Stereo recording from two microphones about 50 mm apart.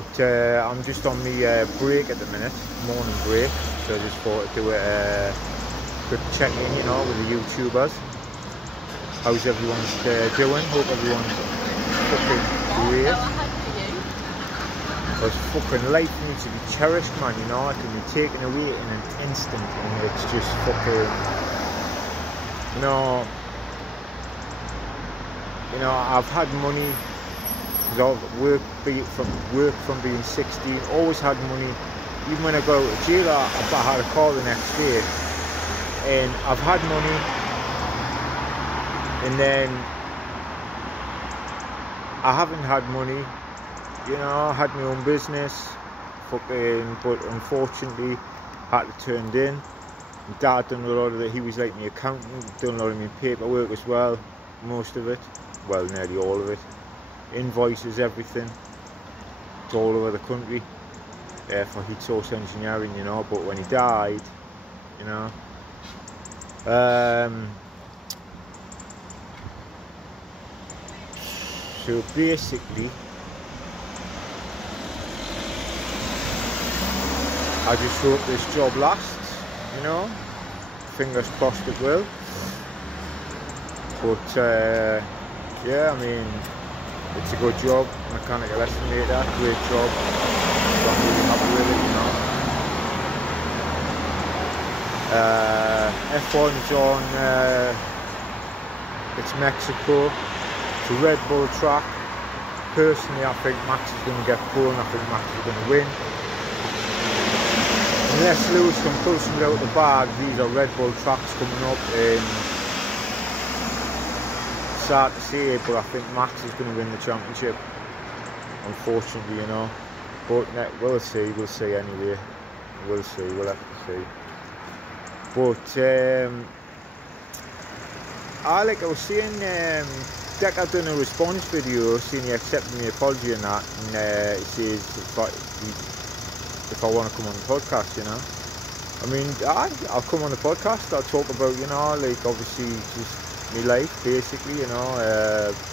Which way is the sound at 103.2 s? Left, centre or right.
Right.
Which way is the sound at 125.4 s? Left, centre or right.
Right.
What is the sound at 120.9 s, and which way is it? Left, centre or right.
Speech, right.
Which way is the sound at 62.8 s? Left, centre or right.
Right.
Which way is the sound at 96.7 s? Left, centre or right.
Right.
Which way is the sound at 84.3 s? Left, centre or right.
Right.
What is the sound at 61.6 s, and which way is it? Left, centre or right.
Speech, right.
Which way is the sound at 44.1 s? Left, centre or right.
Right.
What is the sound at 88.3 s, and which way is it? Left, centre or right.
Speech, right.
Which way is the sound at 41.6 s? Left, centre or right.
Centre.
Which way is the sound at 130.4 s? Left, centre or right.
Right.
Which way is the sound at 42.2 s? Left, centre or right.
Right.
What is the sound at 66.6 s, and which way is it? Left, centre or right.
Speech, right.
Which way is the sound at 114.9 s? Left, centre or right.
Right.